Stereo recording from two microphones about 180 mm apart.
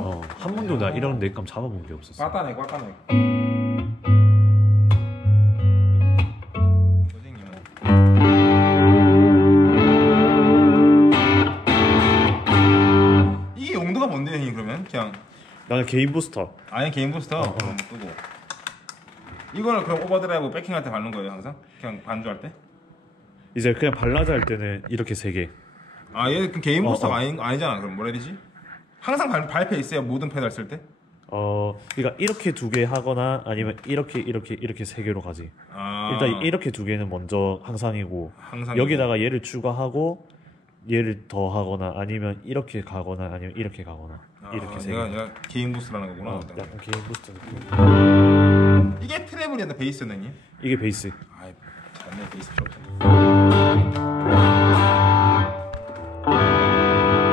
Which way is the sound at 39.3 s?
30° left (ahead or behind).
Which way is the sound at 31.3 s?
25° left (ahead or behind).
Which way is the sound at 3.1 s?
30° left (ahead or behind).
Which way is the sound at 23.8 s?
30° left (ahead or behind).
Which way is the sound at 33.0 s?
30° left (ahead or behind).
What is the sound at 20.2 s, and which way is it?
A man's voice, 5° left (ahead or behind).